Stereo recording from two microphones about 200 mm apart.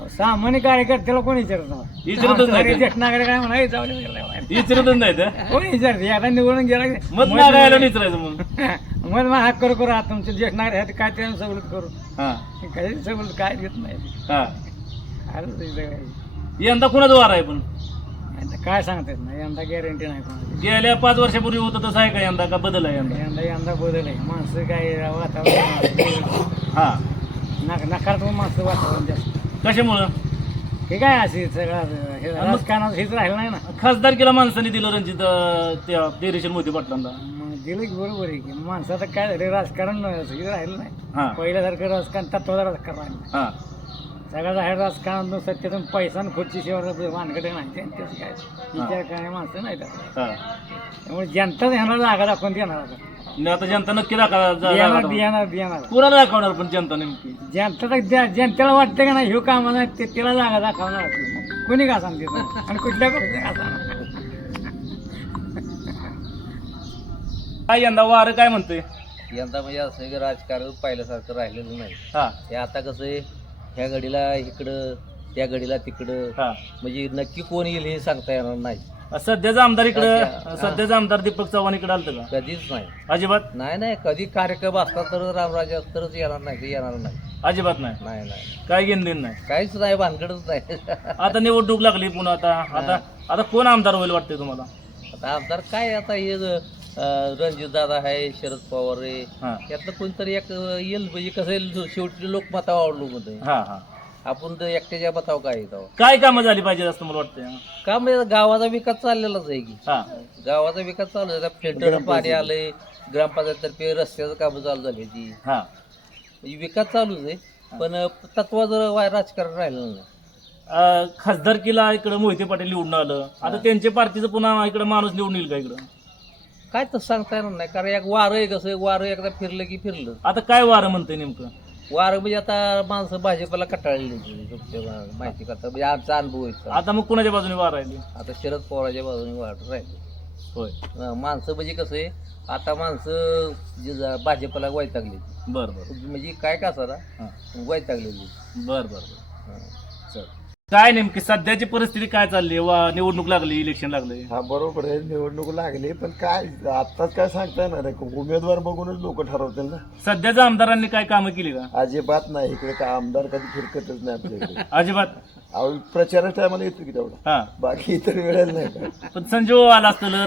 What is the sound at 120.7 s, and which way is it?
A man's voice, 15° right (ahead or behind).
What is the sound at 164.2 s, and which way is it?
A man's voice, 55° right (ahead or behind).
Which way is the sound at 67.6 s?
10° right (ahead or behind).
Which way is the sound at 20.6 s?
10° left (ahead or behind).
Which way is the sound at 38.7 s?
5° right (ahead or behind).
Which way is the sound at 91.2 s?
10° right (ahead or behind).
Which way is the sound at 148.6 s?
5° right (ahead or behind).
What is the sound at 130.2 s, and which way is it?
A man's voice, 10° right (ahead or behind).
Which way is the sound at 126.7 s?
5° left (ahead or behind).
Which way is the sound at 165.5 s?
10° right (ahead or behind).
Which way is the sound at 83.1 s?
10° right (ahead or behind).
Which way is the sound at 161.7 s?
10° right (ahead or behind).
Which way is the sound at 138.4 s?
5° left (ahead or behind).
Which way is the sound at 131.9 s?
5° left (ahead or behind).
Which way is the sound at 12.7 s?
5° right (ahead or behind).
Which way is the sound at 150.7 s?
5° left (ahead or behind).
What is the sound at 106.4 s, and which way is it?
A man's voice, 10° right (ahead or behind).